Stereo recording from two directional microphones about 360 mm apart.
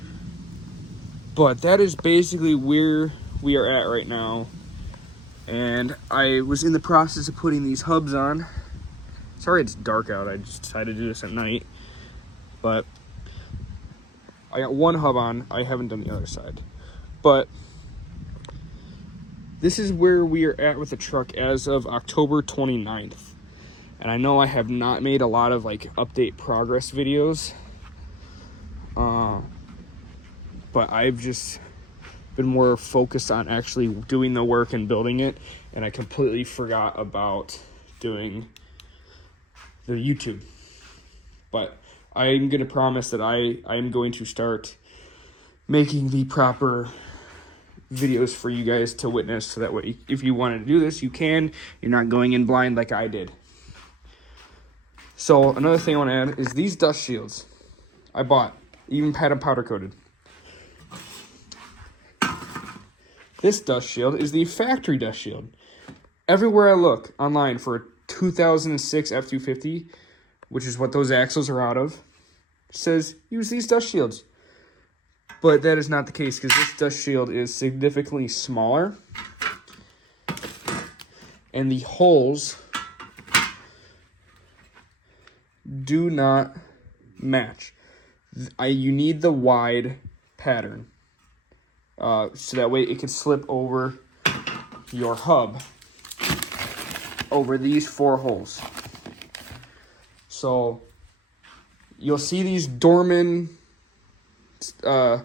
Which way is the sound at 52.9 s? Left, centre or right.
Centre.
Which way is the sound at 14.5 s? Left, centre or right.
Centre.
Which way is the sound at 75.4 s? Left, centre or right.
Centre.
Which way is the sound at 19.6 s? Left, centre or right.
Left.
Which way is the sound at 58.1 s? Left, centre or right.
Centre.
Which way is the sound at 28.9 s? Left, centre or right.
Left.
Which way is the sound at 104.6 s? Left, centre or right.
Centre.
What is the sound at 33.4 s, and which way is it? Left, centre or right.
Speech, left.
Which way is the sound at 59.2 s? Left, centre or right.
Centre.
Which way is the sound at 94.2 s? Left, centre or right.
Centre.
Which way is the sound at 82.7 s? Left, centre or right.
Centre.